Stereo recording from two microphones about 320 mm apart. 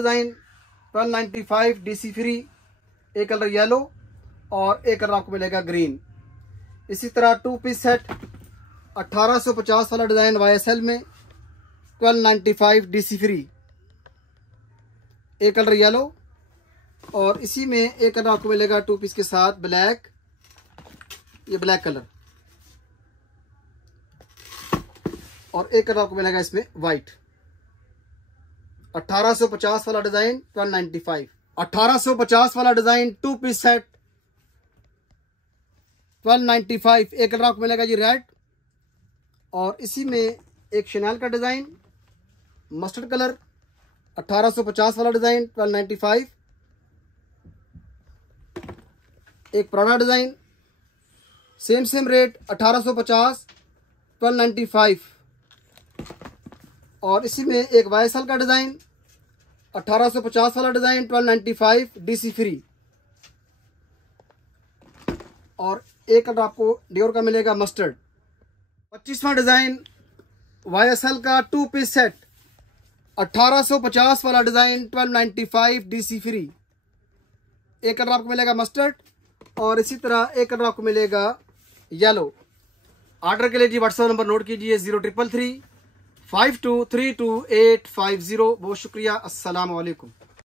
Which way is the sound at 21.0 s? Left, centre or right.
Centre.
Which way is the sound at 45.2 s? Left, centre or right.
Centre.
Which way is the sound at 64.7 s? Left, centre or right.
Centre.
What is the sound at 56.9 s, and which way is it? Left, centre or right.
Speech, centre.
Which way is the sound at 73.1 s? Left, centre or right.
Centre.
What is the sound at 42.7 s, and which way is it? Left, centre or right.
Speech, centre.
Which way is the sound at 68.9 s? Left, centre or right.
Centre.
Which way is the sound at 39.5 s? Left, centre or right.
Centre.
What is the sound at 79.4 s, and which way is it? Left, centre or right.
Speech, centre.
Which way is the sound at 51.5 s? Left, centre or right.
Centre.